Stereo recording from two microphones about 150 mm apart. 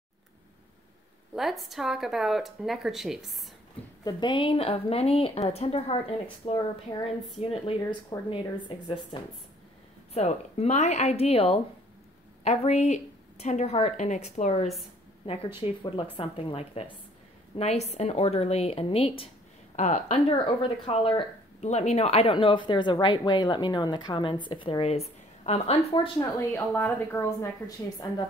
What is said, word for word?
Let's talk about neckerchiefs. The bane of many uh, Tenderheart and Explorer parents, unit leaders, coordinators' existence. So my ideal, every Tenderheart and Explorer's neckerchief would look something like this. Nice and orderly and neat. Uh, under, over the collar, let me know. I don't know if there's a right way. Let me know in the comments if there is. Um, unfortunately, a lot of the girls' neckerchiefs end up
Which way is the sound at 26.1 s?
15° left (ahead or behind).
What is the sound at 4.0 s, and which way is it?
A woman's voice, 30° left (ahead or behind).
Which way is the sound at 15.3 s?
40° left (ahead or behind).